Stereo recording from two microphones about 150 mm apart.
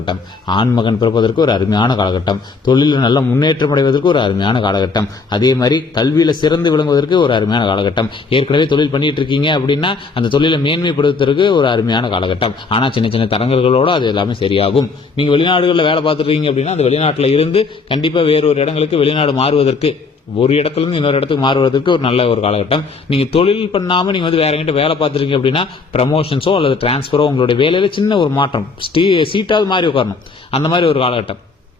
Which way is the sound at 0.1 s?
30° left (ahead or behind).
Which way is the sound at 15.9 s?
35° left (ahead or behind).